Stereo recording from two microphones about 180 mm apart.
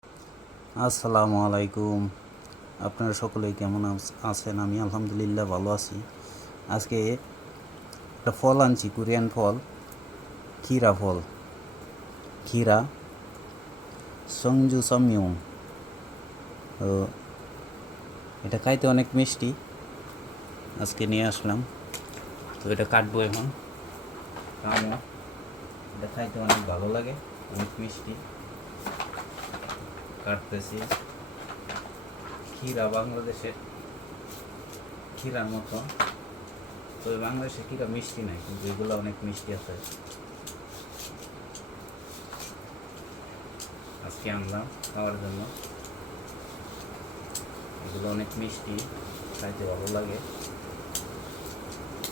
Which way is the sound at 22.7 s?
45° left (ahead or behind).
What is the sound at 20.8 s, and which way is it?
Speech, 40° left (ahead or behind).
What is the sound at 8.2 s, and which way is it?
Speech, 20° left (ahead or behind).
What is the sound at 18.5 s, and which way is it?
Speech, 25° left (ahead or behind).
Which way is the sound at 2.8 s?
20° left (ahead or behind).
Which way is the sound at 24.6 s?
65° left (ahead or behind).